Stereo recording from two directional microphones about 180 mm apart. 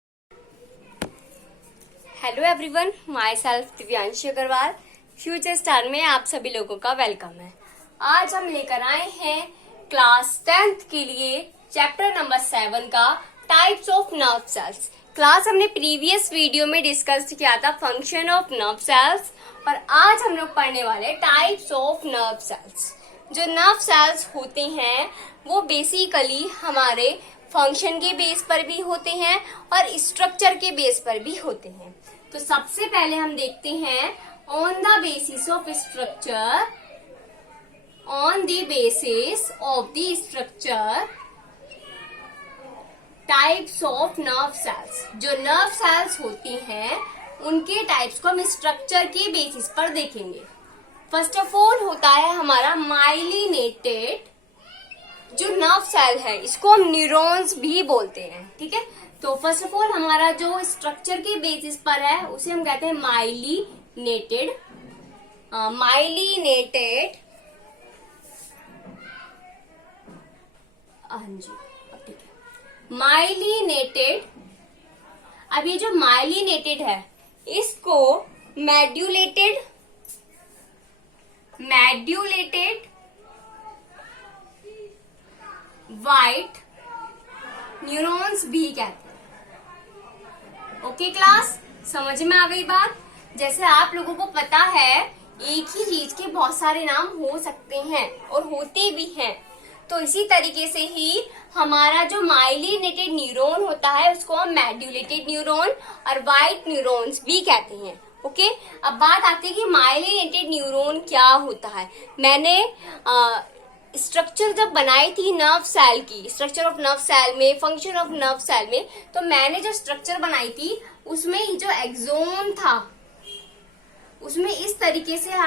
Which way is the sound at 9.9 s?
25° right (ahead or behind).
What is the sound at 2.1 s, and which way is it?
A woman's voice, 5° left (ahead or behind).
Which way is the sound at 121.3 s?
20° right (ahead or behind).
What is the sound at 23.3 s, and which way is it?
A woman's voice, 20° right (ahead or behind).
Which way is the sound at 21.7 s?
35° right (ahead or behind).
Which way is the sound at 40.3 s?
25° right (ahead or behind).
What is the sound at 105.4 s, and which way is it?
A woman's voice, 25° right (ahead or behind).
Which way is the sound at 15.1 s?
20° right (ahead or behind).